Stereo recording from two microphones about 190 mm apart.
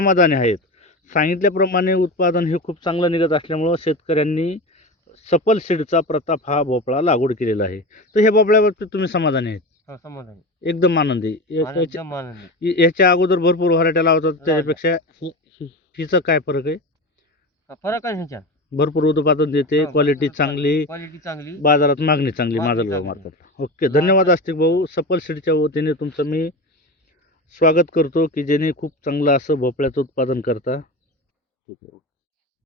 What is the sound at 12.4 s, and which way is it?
A man's voice, 60° left (ahead or behind).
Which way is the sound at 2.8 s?
25° left (ahead or behind).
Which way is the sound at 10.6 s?
60° left (ahead or behind).